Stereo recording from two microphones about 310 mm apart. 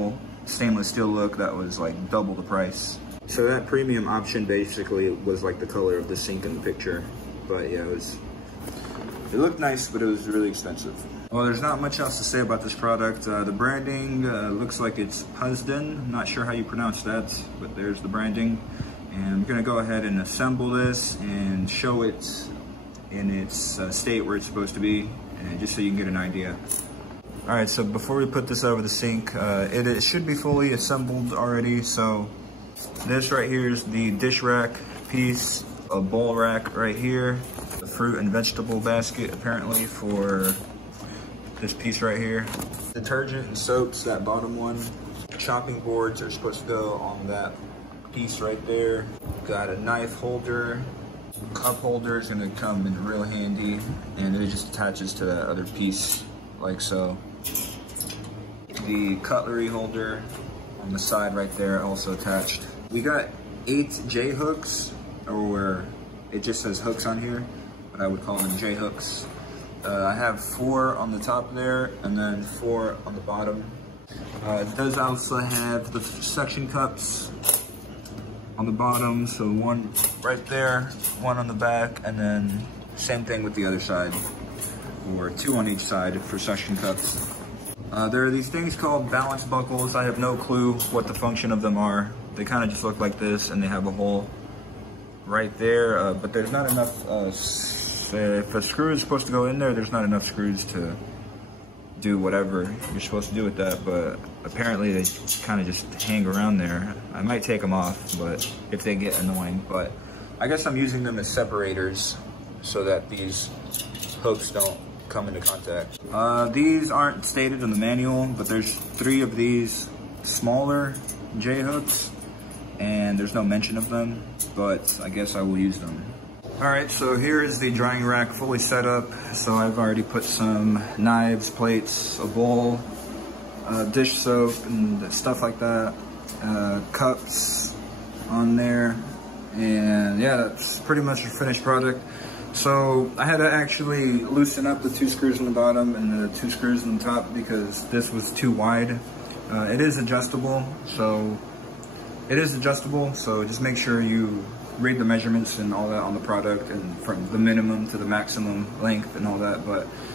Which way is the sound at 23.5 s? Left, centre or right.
Centre.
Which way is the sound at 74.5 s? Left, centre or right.
Centre.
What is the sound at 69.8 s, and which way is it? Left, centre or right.
Speech, centre.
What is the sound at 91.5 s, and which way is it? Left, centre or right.
Speech, centre.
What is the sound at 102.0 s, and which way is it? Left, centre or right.
Speech, centre.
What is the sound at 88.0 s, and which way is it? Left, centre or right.
Speech, centre.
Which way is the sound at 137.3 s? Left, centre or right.
Centre.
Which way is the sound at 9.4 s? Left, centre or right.
Right.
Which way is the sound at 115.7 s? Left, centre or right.
Centre.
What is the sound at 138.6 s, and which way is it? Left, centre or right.
Speech, centre.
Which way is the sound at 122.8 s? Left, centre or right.
Centre.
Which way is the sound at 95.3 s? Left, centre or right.
Centre.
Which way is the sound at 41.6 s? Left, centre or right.
Centre.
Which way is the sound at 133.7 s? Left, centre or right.
Centre.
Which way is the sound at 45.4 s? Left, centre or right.
Centre.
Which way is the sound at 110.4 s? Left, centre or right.
Centre.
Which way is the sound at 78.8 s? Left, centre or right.
Right.